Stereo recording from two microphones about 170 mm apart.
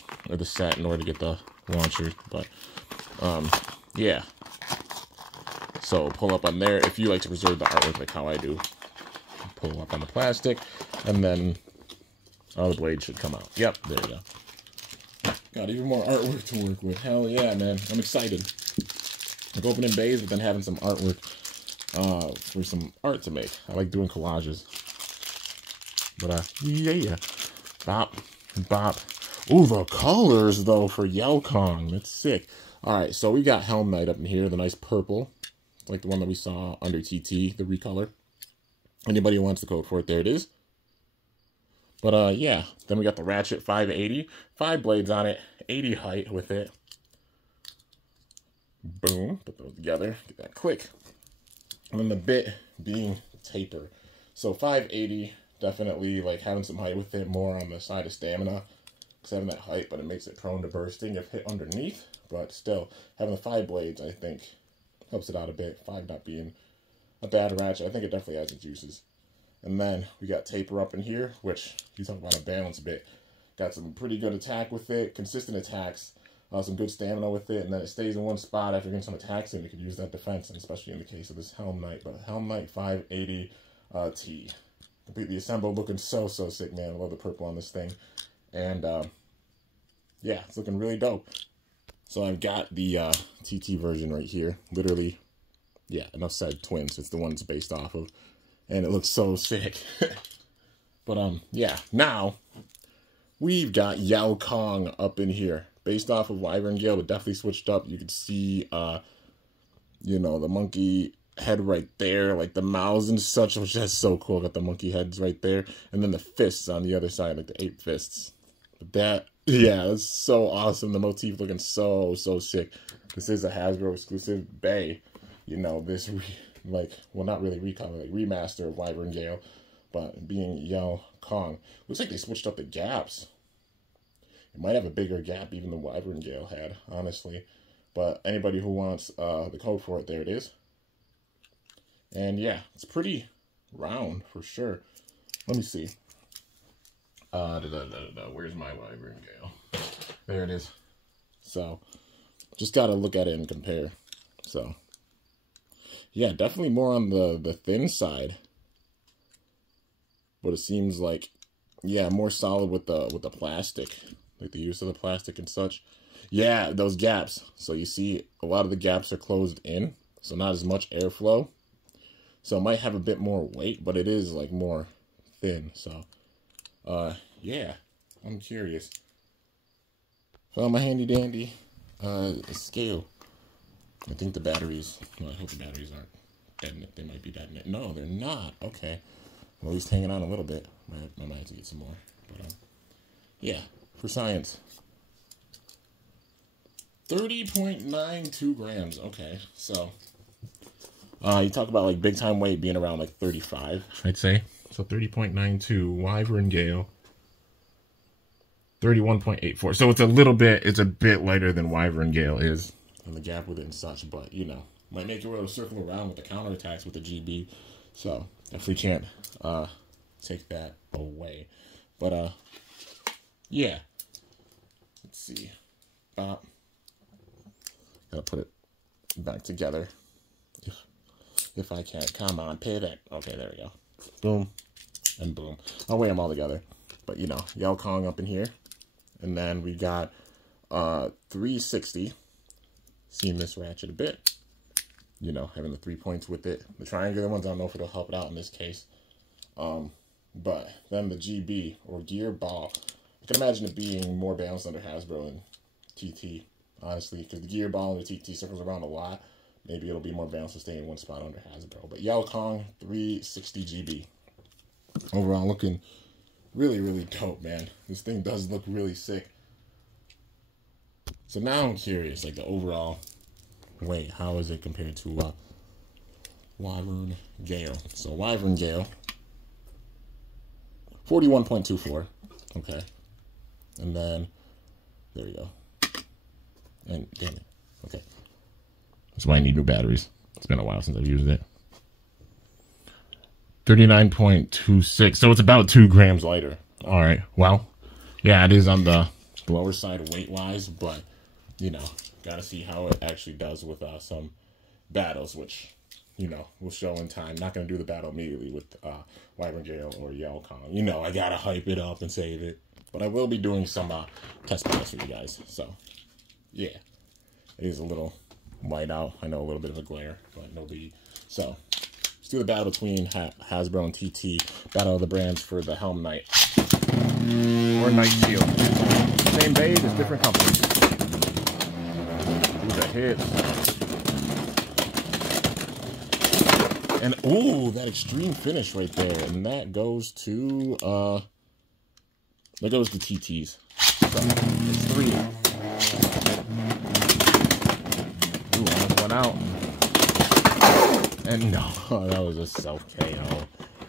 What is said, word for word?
or the set in order to get the launcher. But um, yeah. So pull up on there if you like to preserve the artwork like how I do. Pull up on the plastic, and then oh, the blade should come out. Yep, there you go. Got even more artwork to work with. Hell yeah, man! I'm excited. Like opening bays, but then having some artwork uh, for some art to make. I like doing collages. But uh, yeah, yeah, bop, bop. Ooh, the colors though for Yao Kong. That's sick. All right, so we got Helm Knight up in here, the nice purple. Like the one that we saw under T T, the recolor. Anybody who wants the code for it, there it is. But, uh, yeah. Then we got the Ratchet five eighty. Five blades on it. eighty height with it. Boom. Put those together. Get that click. And then the bit being taper. So, five eighty, definitely, like, having some height with it. More on the side of stamina. Because having that height, but it makes it prone to bursting if hit underneath. But still, having the five blades, I think, helps it out a bit. Five not being a bad ratchet. I think it definitely adds the juices. And then we got taper up in here, which you talk about a balance bit. Got some pretty good attack with it, consistent attacks, uh, some good stamina with it, and then it stays in one spot after getting some attacks in. You could use that defense, and especially in the case of this Helm Knight. But Helm Knight five eighty uh, T. Completely assembled, looking so, so sick, man. I love the purple on this thing. And uh, yeah, it's looking really dope. So I've got the uh, T T version right here. Literally, yeah, enough said, twins. It's the one it's based off of. And it looks so sick. But, um, yeah. Now, we've got Yao Kong up in here. Based off of Wyvern Gale, but definitely switched up. You can see, uh, you know, the monkey head right there. Like, the mouths and such, which is so cool. Got the monkey heads right there. And then the fists on the other side, like the eight fists. But that, yeah, that's so awesome. The motif looking so, so sick. This is a Hasbro exclusive Bay. You know, this... Re like, well, not really recolor, like remaster of Wyvern Gale, but being Yao Kong. Looks like they switched up the gaps. It might have a bigger gap even than Wyvern Gale had, honestly. But anybody who wants uh, the code for it, there it is. And yeah, it's pretty round for sure. Let me see. Uh, da, da, da, da, where's my Wyvern Gale? There it is. So, just gotta look at it and compare. So. Yeah, definitely more on the, the thin side. But it seems like, yeah, more solid with the with the plastic. Like the use of the plastic and such. Yeah, those gaps. So you see a lot of the gaps are closed in. So not as much airflow. So it might have a bit more weight, but it is like more thin. So, uh, yeah, I'm curious. Found my handy dandy uh, scale. I think the batteries, well, I hope the batteries aren't dead. They might be dead. No, they're not. Okay. I'm at least hanging on a little bit. I might have to get some more. But, um, yeah, for science. thirty point nine two grams. Okay, so uh, you talk about like big time weight being around like thirty-five, I'd say. So thirty point nine two, Wyvern Gale. thirty-one point eight four. So it's a little bit, it's a bit lighter than Wyvern Gale is. And the gap with it and such, but you know, might make your way to circle around with the counterattacks with the G B. So definitely can't uh, take that away. But uh, yeah. Let's see. Uh, gotta put it back together. If if I can, come on, pivot. Okay, there we go. Boom and boom. I'll weigh them all together. But you know, Yell Kong up in here, and then we got uh three sixty. Seen this ratchet a bit. You know, having the three points with it. The triangular ones, I don't know if it'll help it out in this case. Um, but then the G B, or Gear Ball. I can imagine it being more balanced under Hasbro and T T, honestly. Because the Gear Ball and the T T circles around a lot. Maybe it'll be more balanced to stay in one spot under Hasbro. But Yell Kong, three sixty G B. Overall, looking really, really dope, man. This thing does look really sick. So now I'm curious, like the overall weight, how is it compared to uh, Wyvern Gale? So Wyvern Gale, forty-one point two four, okay. And then, there we go. And, damn it, okay. That's why I need new batteries. It's been a while since I've used it. thirty-nine point two six, so it's about two grams lighter. All right, well, yeah, it is on the lower side weight-wise, but you know, gotta see how it actually does with uh, some battles, which, you know, we'll show in time. Not gonna do the battle immediately with uh, Wyvern Gale or Yell Kong. You know, I gotta hype it up and save it. But I will be doing some uh, test battles for you guys. So, yeah. It is a little white out. I know a little bit of a glare, but no biggie. So, let's do the battle between ha Hasbro and T T. Battle of the brands for the Helm Knight. Or Night Shield. Same bait, it's different companies. The hits. And ooh, that extreme finish right there. And that goes to uh that goes to T T's. So it's three. Ooh, almost went out. And no, that was a self K O.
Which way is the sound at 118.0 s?
25° right (ahead or behind).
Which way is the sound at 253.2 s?
25° right (ahead or behind).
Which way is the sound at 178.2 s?
55° right (ahead or behind).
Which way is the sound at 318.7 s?
15° right (ahead or behind).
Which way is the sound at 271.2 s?
45° right (ahead or behind).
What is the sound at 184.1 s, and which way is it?
Speech, 20° right (ahead or behind).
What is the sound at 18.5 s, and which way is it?
Crumpling, 30° right (ahead or behind).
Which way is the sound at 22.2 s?
40° right (ahead or behind).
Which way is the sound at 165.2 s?
25° right (ahead or behind).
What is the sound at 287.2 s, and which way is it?
Speech, 20° right (ahead or behind).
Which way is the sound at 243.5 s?
15° right (ahead or behind).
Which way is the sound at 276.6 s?
35° right (ahead or behind).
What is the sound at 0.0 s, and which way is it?
Speech, 5° right (ahead or behind).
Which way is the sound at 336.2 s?
5° left (ahead or behind).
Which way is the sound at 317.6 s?
40° right (ahead or behind).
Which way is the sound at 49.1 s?
10° right (ahead or behind).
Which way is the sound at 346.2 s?
5° left (ahead or behind).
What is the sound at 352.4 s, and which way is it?
Speech, 35° left (ahead or behind).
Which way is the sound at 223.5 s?
50° right (ahead or behind).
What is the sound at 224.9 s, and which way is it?
Clicking, 60° right (ahead or behind).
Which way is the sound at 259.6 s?
25° right (ahead or behind).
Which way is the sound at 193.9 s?
15° right (ahead or behind).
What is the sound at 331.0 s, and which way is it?
Typewriter, 20° left (ahead or behind).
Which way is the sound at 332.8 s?
15° right (ahead or behind).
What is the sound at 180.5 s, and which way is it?
Speech, 25° right (ahead or behind).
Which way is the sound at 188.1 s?
30° right (ahead or behind).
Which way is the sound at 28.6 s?
5° right (ahead or behind).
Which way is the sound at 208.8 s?
15° right (ahead or behind).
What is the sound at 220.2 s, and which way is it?
Speech, 40° right (ahead or behind).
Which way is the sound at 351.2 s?
15° right (ahead or behind).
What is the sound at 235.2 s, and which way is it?
Speech, 30° right (ahead or behind).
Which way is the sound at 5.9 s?
Centre (ahead or behind).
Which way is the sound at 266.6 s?
55° right (ahead or behind).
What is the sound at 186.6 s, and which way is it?
Speech, 50° right (ahead or behind).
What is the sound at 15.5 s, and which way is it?
Speech, 60° right (ahead or behind).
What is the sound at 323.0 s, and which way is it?
Speech, 20° right (ahead or behind).